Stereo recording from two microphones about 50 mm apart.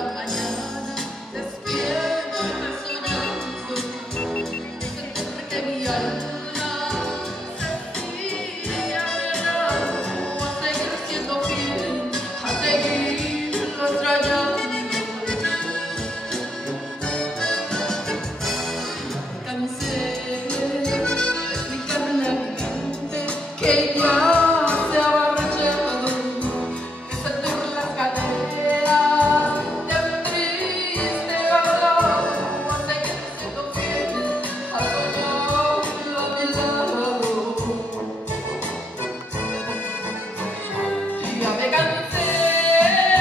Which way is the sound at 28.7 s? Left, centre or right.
Left.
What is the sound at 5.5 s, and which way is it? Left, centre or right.
Music, centre.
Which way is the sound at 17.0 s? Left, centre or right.
Centre.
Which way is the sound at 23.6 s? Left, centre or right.
Centre.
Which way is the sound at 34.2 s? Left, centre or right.
Left.